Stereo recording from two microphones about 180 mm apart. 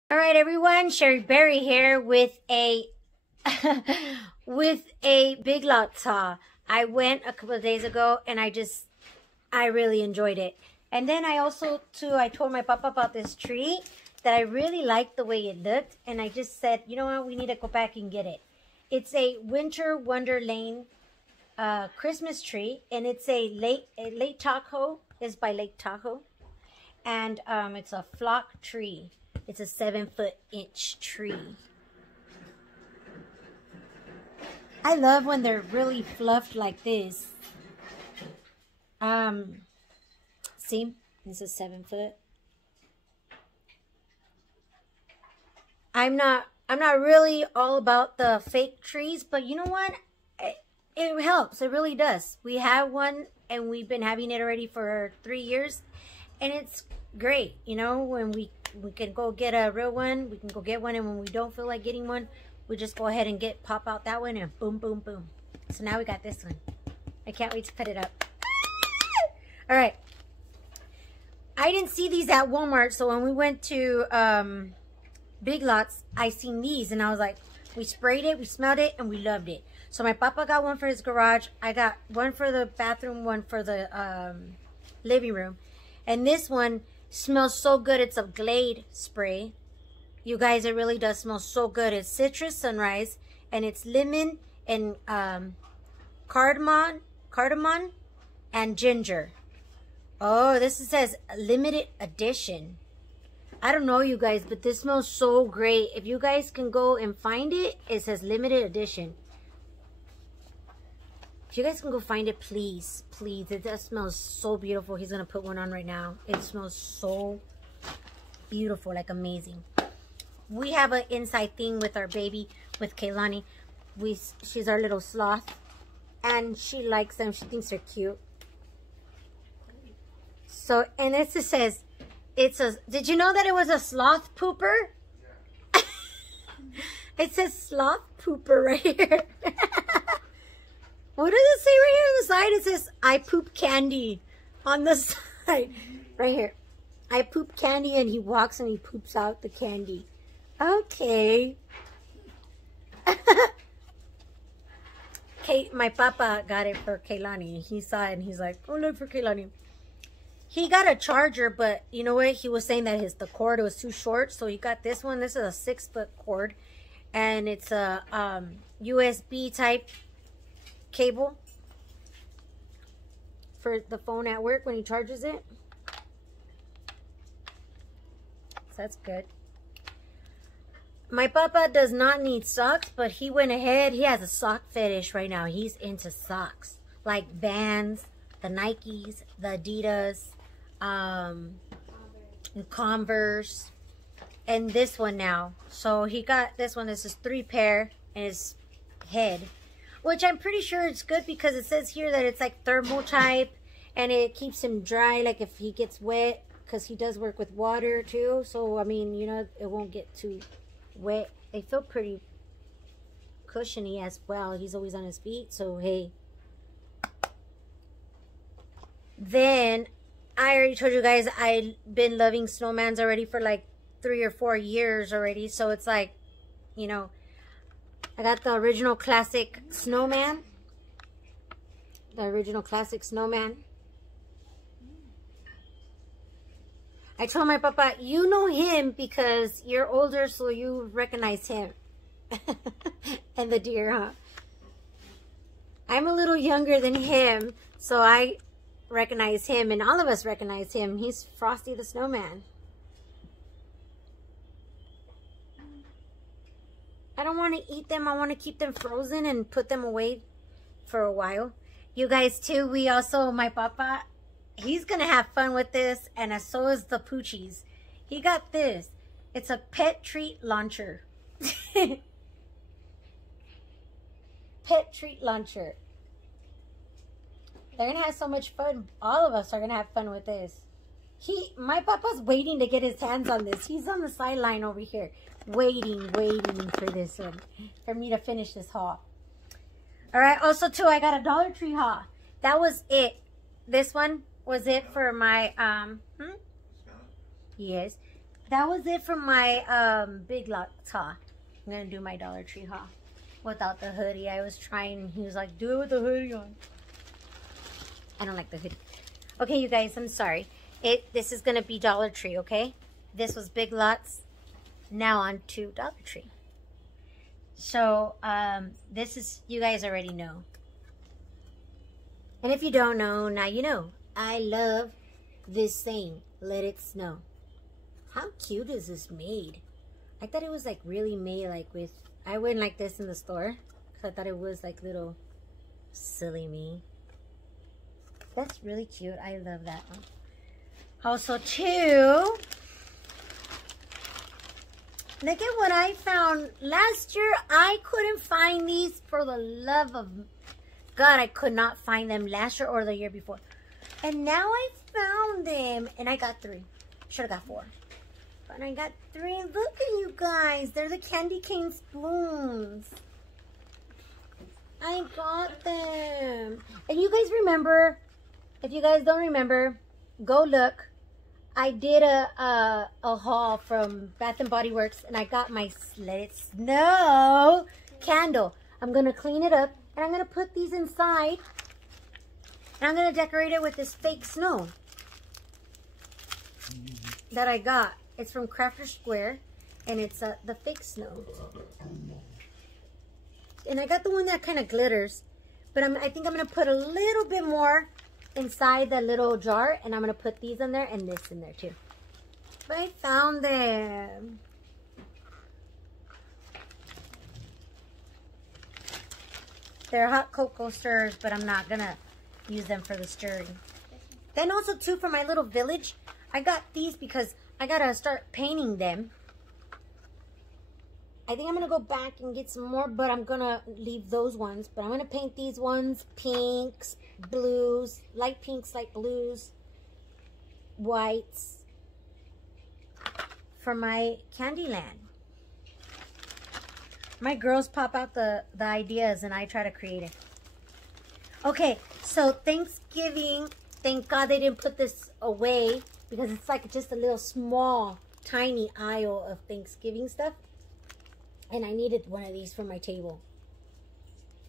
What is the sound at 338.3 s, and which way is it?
A child's voice, 15° right (ahead or behind).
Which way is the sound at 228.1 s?
15° right (ahead or behind).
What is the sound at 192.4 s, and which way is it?
Speech, 5° right (ahead or behind).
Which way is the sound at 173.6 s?
15° right (ahead or behind).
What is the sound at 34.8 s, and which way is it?
Speech, 15° right (ahead or behind).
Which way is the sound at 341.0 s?
10° left (ahead or behind).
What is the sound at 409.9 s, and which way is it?
A woman's voice, 15° right (ahead or behind).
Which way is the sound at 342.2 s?
10° left (ahead or behind).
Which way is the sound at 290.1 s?
5° right (ahead or behind).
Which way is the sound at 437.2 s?
5° right (ahead or behind).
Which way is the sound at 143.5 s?
5° right (ahead or behind).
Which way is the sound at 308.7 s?
30° left (ahead or behind).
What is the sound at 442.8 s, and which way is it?
Child singing, 10° right (ahead or behind).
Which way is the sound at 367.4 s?
10° right (ahead or behind).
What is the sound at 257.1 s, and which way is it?
A woman's voice, 15° right (ahead or behind).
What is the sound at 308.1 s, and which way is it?
A woman's voice, 20° right (ahead or behind).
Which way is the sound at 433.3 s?
15° right (ahead or behind).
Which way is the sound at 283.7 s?
15° right (ahead or behind).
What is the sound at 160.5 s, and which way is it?
Speech, 5° right (ahead or behind).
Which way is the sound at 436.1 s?
5° left (ahead or behind).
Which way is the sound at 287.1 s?
5° left (ahead or behind).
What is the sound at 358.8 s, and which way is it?
A woman's voice, 15° right (ahead or behind).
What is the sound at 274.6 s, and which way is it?
A woman's voice, 20° right (ahead or behind).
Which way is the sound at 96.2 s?
Centre (ahead or behind).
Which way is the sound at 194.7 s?
5° right (ahead or behind).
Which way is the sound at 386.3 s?
5° left (ahead or behind).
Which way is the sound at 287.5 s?
20° right (ahead or behind).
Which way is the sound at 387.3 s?
15° right (ahead or behind).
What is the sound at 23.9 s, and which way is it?
A woman's voice, 5° right (ahead or behind).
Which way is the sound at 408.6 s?
10° left (ahead or behind).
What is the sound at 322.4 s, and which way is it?
A woman's voice, 15° right (ahead or behind).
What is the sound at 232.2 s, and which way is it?
Speech, 15° right (ahead or behind).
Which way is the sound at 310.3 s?
Centre (ahead or behind).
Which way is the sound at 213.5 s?
5° right (ahead or behind).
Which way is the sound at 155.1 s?
10° right (ahead or behind).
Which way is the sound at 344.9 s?
5° right (ahead or behind).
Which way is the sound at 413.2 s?
Centre (ahead or behind).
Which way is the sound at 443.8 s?
10° right (ahead or behind).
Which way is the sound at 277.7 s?
20° right (ahead or behind).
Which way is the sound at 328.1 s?
15° right (ahead or behind).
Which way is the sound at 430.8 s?
15° right (ahead or behind).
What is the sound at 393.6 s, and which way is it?
A woman's voice, 15° right (ahead or behind).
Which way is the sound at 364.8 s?
20° right (ahead or behind).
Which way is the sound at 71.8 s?
5° right (ahead or behind).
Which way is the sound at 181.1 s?
10° right (ahead or behind).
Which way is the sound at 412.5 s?
10° left (ahead or behind).